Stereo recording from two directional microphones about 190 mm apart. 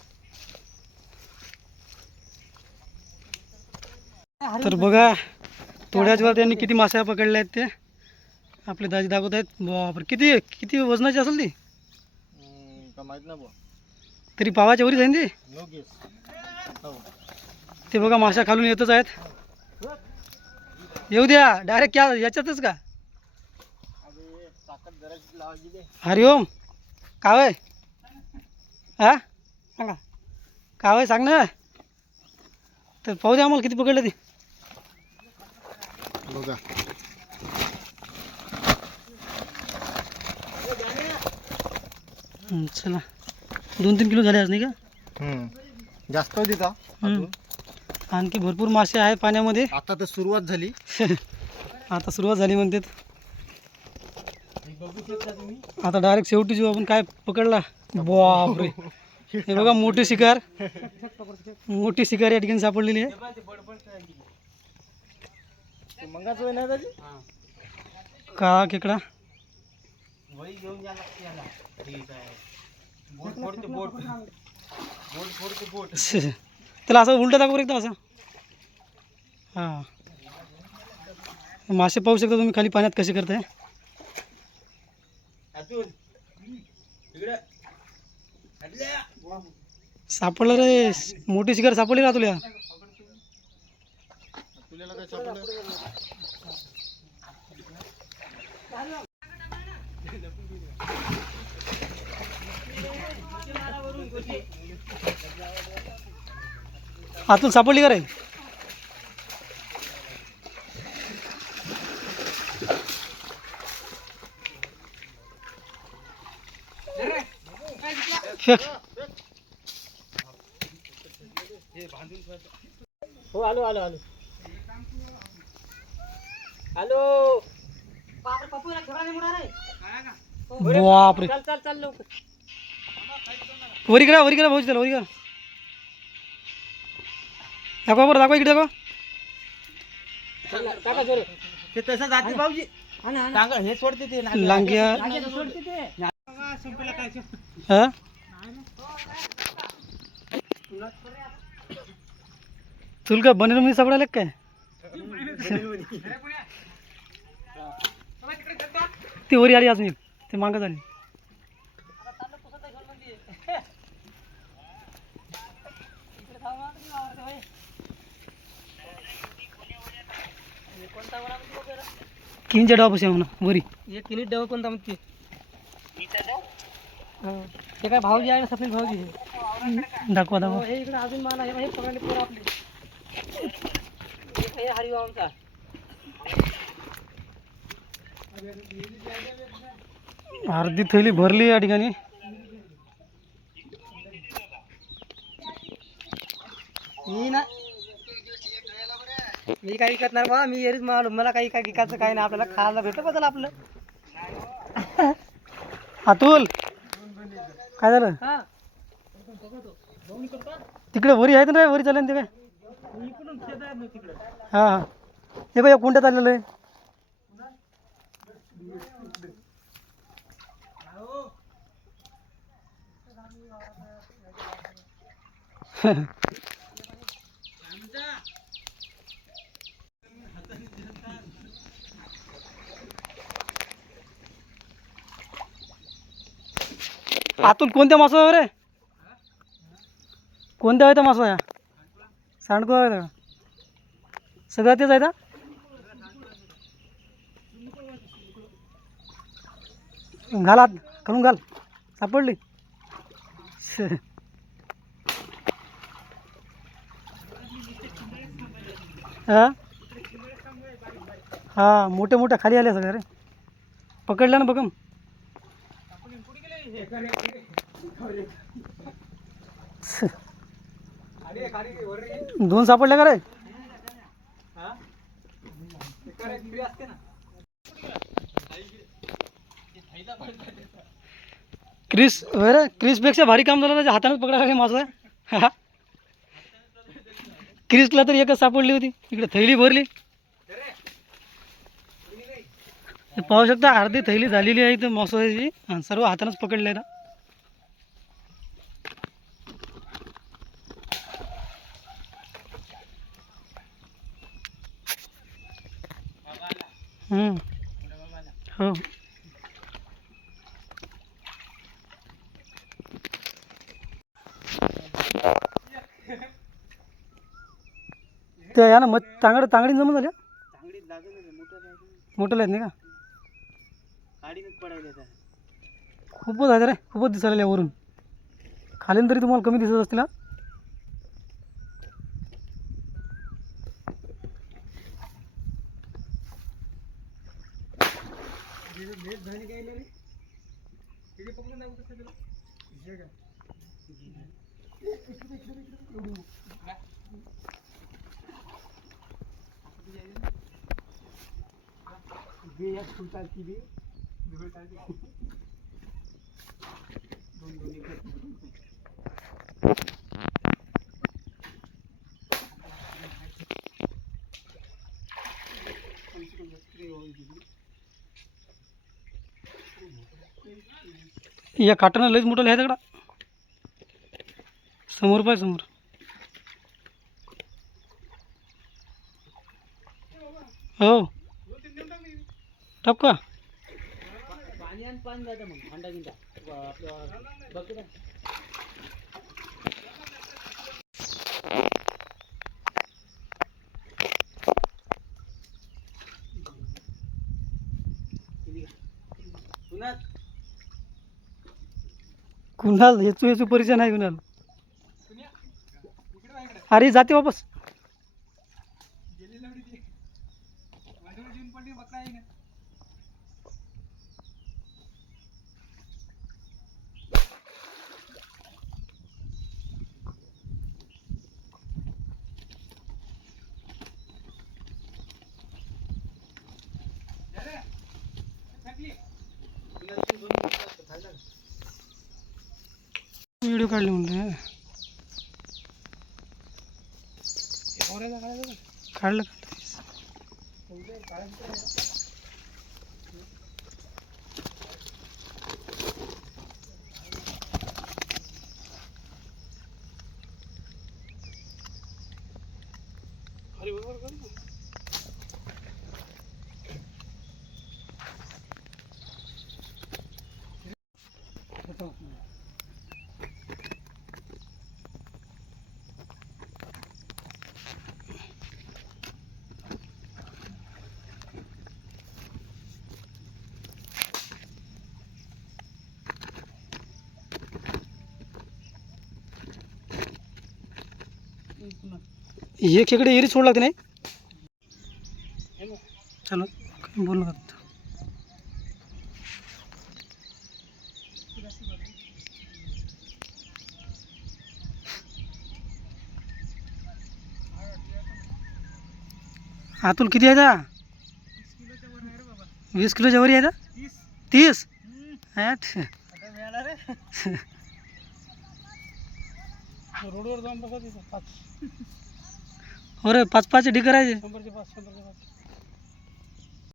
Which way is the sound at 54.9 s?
30° right (ahead or behind).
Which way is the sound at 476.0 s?
60° right (ahead or behind).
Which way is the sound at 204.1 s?
20° left (ahead or behind).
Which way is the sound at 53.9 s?
35° right (ahead or behind).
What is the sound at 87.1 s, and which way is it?
Speech, 35° left (ahead or behind).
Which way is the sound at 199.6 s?
85° right.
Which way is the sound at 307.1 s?
5° right (ahead or behind).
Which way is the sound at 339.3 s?
60° right (ahead or behind).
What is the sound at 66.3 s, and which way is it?
Speech, 45° left (ahead or behind).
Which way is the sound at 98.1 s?
45° left (ahead or behind).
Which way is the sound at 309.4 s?
40° right (ahead or behind).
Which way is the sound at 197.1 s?
40° right (ahead or behind).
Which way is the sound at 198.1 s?
35° right (ahead or behind).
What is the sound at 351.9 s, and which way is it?
Duck, 15° left (ahead or behind).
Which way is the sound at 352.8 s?
25° right (ahead or behind).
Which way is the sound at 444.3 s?
25° right (ahead or behind).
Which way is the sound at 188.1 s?
65° right (ahead or behind).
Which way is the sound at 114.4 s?
90° right.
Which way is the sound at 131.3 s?
35° left (ahead or behind).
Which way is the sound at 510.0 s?
40° left (ahead or behind).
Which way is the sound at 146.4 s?
40° right (ahead or behind).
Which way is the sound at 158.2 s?
45° left (ahead or behind).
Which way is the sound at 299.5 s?
20° right (ahead or behind).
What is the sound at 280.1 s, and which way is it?
A man's voice, 25° right (ahead or behind).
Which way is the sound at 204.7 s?
30° left (ahead or behind).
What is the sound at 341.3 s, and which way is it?
A man's voice, 70° right (ahead or behind).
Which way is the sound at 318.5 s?
10° right (ahead or behind).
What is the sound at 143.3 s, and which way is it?
Speech, 25° left (ahead or behind).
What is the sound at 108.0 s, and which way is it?
Splash, 50° right (ahead or behind).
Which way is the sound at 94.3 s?
25° right (ahead or behind).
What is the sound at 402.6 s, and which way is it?
Speech, 20° right (ahead or behind).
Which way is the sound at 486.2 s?
10° right (ahead or behind).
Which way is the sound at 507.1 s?
10° right (ahead or behind).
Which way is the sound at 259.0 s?
20° right (ahead or behind).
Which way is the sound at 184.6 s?
30° left (ahead or behind).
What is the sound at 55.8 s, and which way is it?
Speech, centre (ahead or behind).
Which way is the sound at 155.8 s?
45° right (ahead or behind).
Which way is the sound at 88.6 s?
50° left (ahead or behind).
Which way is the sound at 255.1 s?
25° left (ahead or behind).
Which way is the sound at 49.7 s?
65° right (ahead or behind).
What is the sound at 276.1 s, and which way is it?
A man's voice, 20° right (ahead or behind).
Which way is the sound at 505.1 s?
15° right (ahead or behind).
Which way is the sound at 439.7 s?
20° right (ahead or behind).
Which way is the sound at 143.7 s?
45° left (ahead or behind).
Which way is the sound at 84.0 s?
50° left (ahead or behind).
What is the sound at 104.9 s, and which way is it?
Speech, 50° right (ahead or behind).